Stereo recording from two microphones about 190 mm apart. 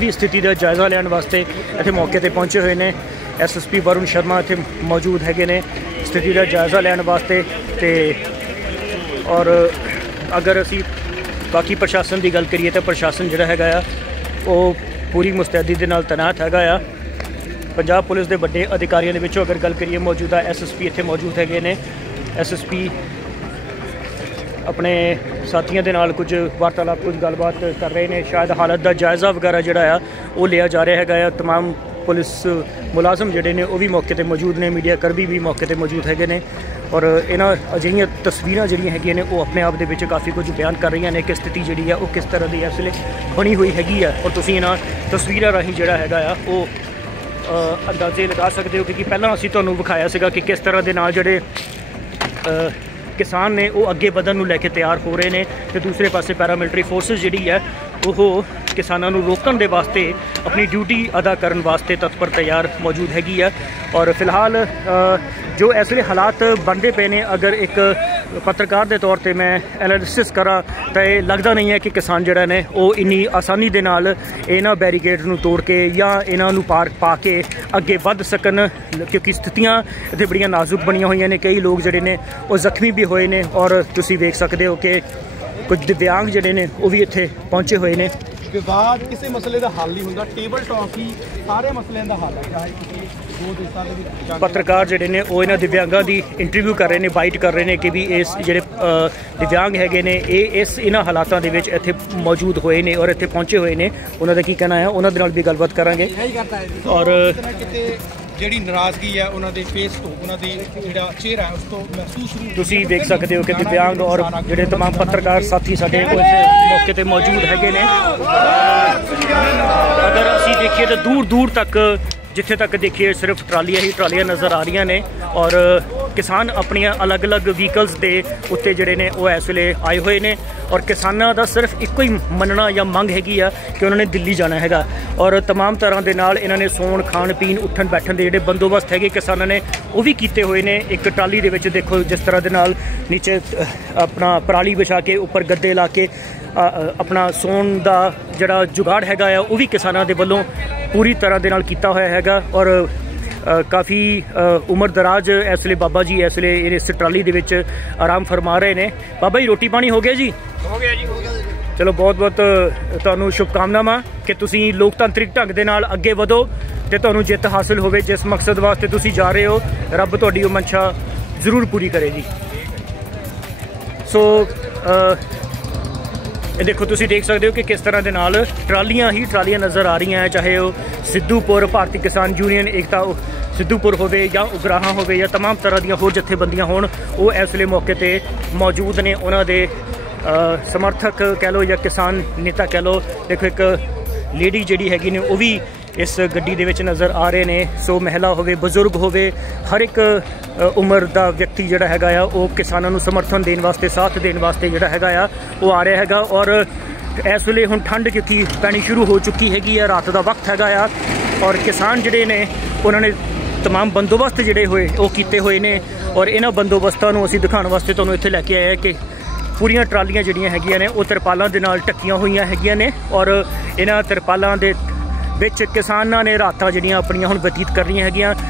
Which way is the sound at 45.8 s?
5° left (ahead or behind).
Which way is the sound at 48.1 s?
10° left (ahead or behind).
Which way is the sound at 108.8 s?
70° right (ahead or behind).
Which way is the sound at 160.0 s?
5° right (ahead or behind).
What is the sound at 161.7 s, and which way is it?
Speech, 10° right (ahead or behind).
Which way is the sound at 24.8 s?
Centre (ahead or behind).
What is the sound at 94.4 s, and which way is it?
Speech, 10° right (ahead or behind).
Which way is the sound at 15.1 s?
5° right (ahead or behind).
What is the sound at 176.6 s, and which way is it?
Speech, 5° right (ahead or behind).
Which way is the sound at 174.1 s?
20° right (ahead or behind).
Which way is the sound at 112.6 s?
5° right (ahead or behind).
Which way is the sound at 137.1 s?
10° right (ahead or behind).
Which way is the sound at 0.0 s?
25° right (ahead or behind).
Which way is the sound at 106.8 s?
45° right (ahead or behind).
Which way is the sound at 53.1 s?
10° right (ahead or behind).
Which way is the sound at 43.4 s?
10° right (ahead or behind).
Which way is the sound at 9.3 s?
5° right (ahead or behind).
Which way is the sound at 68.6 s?
20° right (ahead or behind).